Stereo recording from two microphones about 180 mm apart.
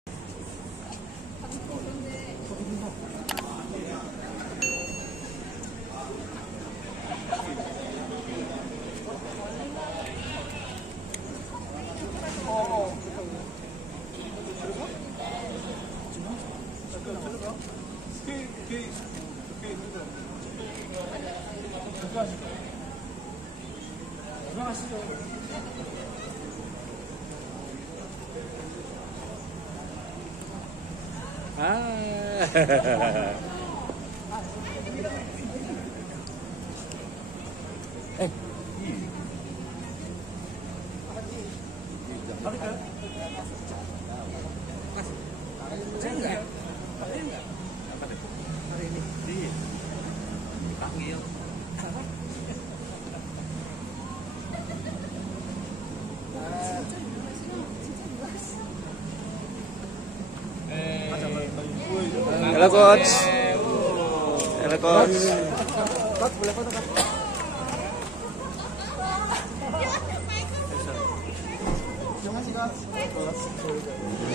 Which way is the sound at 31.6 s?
65° right (ahead or behind).